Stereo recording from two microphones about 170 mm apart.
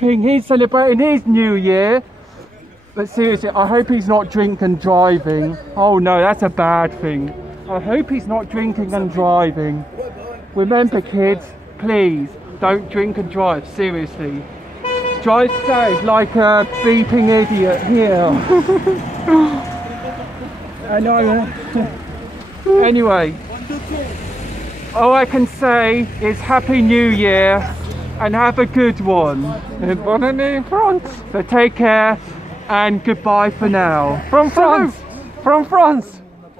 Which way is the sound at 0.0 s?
40° right (ahead or behind).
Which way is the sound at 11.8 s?
5° right (ahead or behind).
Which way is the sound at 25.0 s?
Centre (ahead or behind).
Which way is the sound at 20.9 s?
50° right (ahead or behind).